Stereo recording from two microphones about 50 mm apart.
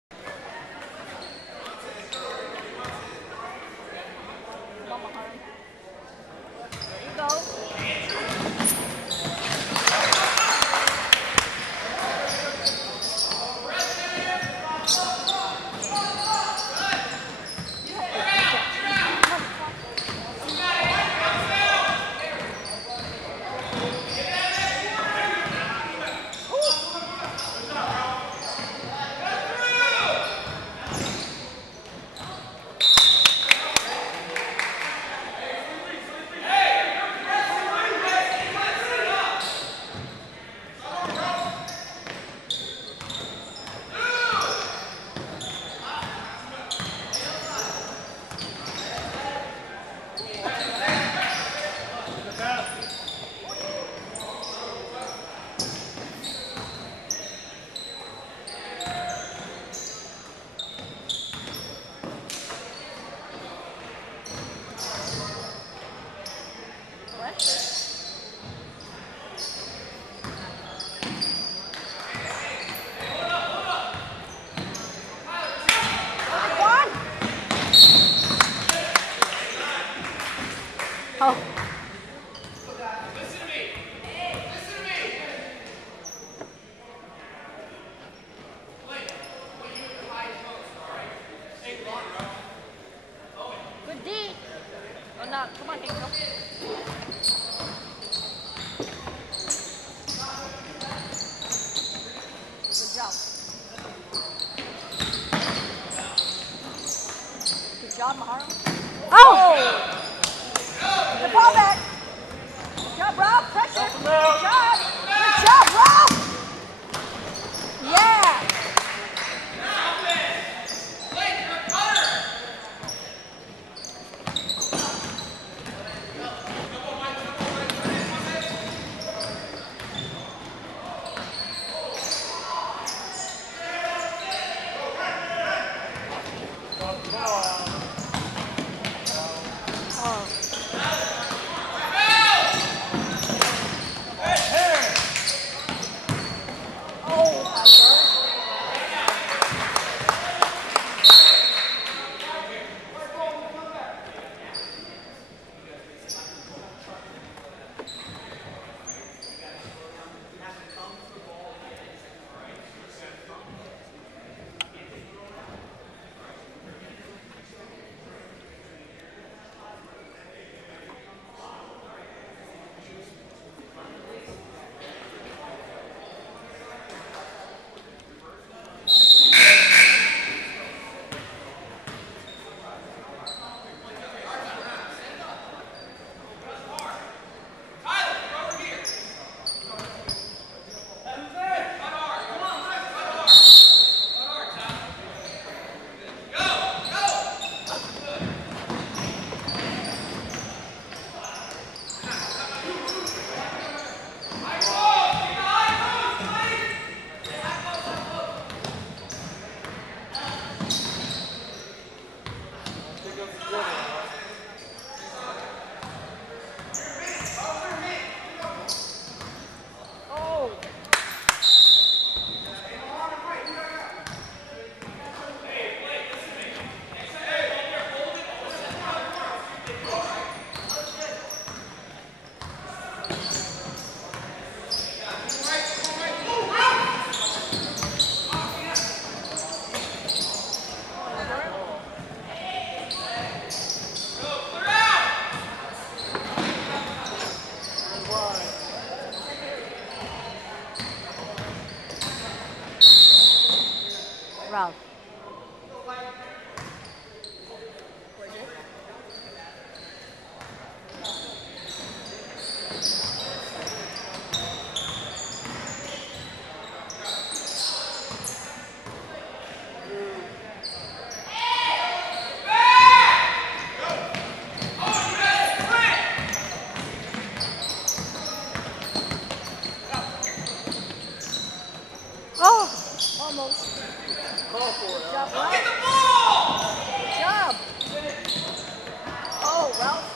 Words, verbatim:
Oh. Listen to me. Hey. Listen to me. Blake, what you at the highest post, all right? Hey, come on, bro. Owen. Good D. Oh, no. Come on, Hank. Good job. Good job, Maharo. Oh! The ball back. Good job, Rob. Pressure. Good job. Good job, Rob. Yeah. Blake, you're a cutter. Ralph. Almost. Call for it. Good job, Ralph. Get the ball! Good job. Oh, Ralph.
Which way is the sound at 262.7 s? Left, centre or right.
Centre.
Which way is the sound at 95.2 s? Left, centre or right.
Right.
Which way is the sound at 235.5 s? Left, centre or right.
Centre.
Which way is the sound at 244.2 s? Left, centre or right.
Centre.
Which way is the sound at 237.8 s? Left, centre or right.
Centre.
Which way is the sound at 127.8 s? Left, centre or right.
Centre.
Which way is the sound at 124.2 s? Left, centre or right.
Centre.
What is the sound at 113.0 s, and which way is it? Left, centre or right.
Basketball bounce, right.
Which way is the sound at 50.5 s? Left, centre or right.
Centre.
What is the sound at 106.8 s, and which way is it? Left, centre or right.
Basketball bounce, centre.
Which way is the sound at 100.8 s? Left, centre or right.
Centre.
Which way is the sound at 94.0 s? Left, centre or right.
Centre.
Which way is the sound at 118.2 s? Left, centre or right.
Right.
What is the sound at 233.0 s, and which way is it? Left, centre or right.
Basketball bounce, left.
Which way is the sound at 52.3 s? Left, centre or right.
Centre.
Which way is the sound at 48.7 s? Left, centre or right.
Centre.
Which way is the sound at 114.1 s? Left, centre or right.
Right.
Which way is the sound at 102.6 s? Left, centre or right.
Left.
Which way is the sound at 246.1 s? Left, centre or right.
Centre.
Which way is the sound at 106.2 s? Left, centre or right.
Centre.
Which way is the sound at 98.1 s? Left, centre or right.
Centre.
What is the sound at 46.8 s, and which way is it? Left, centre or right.
Basketball bounce, centre.